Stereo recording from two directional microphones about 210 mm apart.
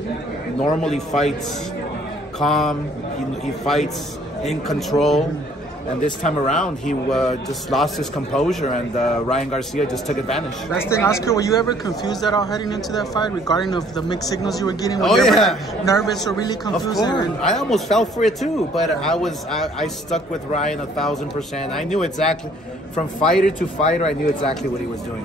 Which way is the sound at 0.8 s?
Centre (ahead or behind).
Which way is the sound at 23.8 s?
30° left (ahead or behind).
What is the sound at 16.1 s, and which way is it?
Speech, 20° left (ahead or behind).